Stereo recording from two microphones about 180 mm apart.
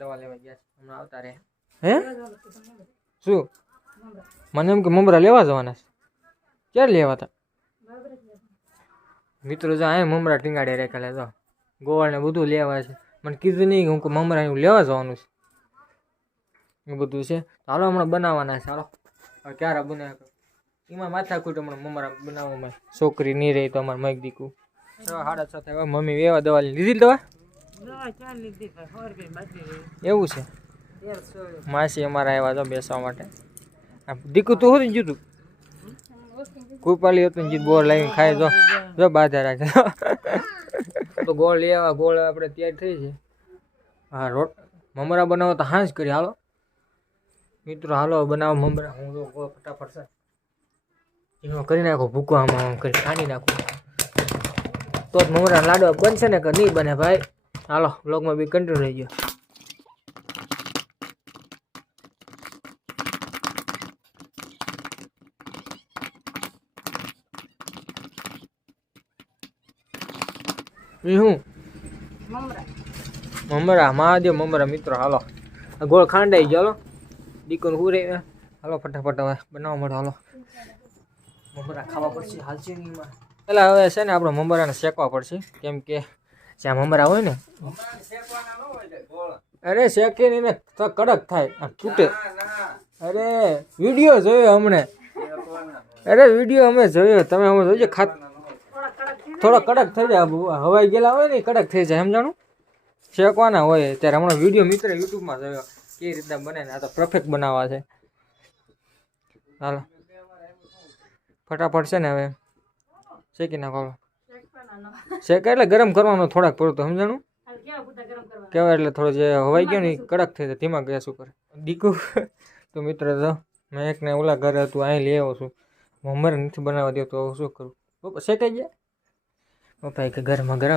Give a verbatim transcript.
દવા લેવા ગયા છે હમણાં આવતા રહે હે શું મને એમ કે મમરા લેવા જવાના છે ક્યારે લેવા હતા મિત્રો જો અહીં મમરા ટીંગાડી રાખેલા જો ગોળ ને બધું લેવા છે મને કીધું નહીં કે હું મમરા એવું લેવા જવાનું છે એ બધું છે હાલો હમણાં બનાવવાના છે હાલો ક્યારે બનાવ્યા એમાં માથા કૂટ હમણાં મમરા બનાવવામાં છોકરી નહીં રહી તો અમારે મગ દીકું સાડા છ થાય મમ્મી વેવા દવા લીધી દવા એવું છે માસી અમારા આવ્યા તો બેસવા માટે દીકું તું શું જીતું કુપાલી હતું જીત બોર લાવીને ખાય તો જો બાધા રાખે તો ગોળ લઈ આવ્યા ગોળ આપણે તૈયાર થઈ છે હા રોટ મમરા બનાવો તો હાંસ કરી હાલો મિત્રો હાલો બનાવો મમરા હું તો ગોળ ફટાફટ છે એમાં કરી નાખો ભૂકો આમાં આમ કરી ખાંડી નાખો તો જ મમરા લાડવા બનશે ને કે નહીં બને ભાઈ હાલો બ્લોગમાં બી કન્ટિન્યુ રહી ગયો હું મમરા મહાદેવ મમરા મિત્રો હાલો ગોળ ખાંડાઈ ગયો હાલો દીકરો હું રહી હાલો ફટાફટ હવે બનાવવા મળે હાલો મમરા ખાવા પડશે હાલશે નહીં પેલા હવે છે ને આપણે મમરાને શેકવા પડશે કેમ કે જ્યાં મમરા હોય ને અરે શેકે ને એને કડક થાય તૂટે અરે વિડીયો જોયો હમણે અરે વિડીયો અમે જોયો તમે અમે જોજો ખાત થોડા કડક થઈ જાય હવાઈ ગયેલા હોય ને કડક થઈ જાય સમજાણું શેકવાના હોય ત્યારે હમણાં વિડીયો મિત્ર યુટ્યુબમાં જોયો કેવી રીતના બને ને આ તો પરફેક્ટ બનાવવા છે હાલો ફટાફટ છે ને હવે શેકી નાખો શેકા એટલે ગરમ કરવાનો થોડાક પડતો સમજાણું કેવાય એટલે થોડો જે હવાઈ ગયો ને કડક થઈ જાય ધીમા ગયા શું કરે દીકું તો મિત્ર તો મેં એકને ઓલા ઘરે હતું અહીં લઈ આવું છું મમરા નથી બનાવવા દે તો શું કરું શેકાઈ ગયા પપ્પા કે ઘરમાં ગરમ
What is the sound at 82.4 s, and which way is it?
Speech, 5° left (ahead or behind).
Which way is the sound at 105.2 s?
5° left (ahead or behind).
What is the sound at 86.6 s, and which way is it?
Speech, 15° left (ahead or behind).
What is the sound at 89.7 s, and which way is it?
Speech, 25° right (ahead or behind).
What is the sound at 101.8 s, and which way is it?
Speech, centre (ahead or behind).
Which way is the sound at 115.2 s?
5° right (ahead or behind).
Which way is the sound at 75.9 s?
15° left (ahead or behind).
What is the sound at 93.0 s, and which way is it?
Speech, 20° right (ahead or behind).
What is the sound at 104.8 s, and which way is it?
Speech, 15° left (ahead or behind).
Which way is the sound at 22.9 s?
15° right (ahead or behind).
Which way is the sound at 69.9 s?
5° left (ahead or behind).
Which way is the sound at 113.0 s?
10° right (ahead or behind).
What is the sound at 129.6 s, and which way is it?
Speech, 10° left (ahead or behind).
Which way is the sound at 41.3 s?
20° left (ahead or behind).